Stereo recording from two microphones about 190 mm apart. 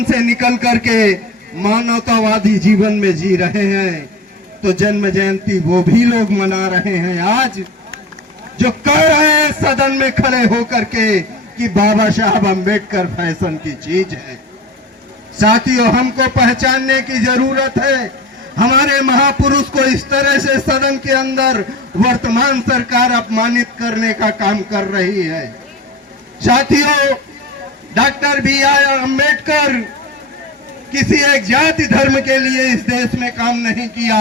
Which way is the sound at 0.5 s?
45° right (ahead or behind).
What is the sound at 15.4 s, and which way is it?
A man's voice, 65° right (ahead or behind).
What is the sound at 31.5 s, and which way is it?
A man's voice, 55° right (ahead or behind).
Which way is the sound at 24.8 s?
80° right.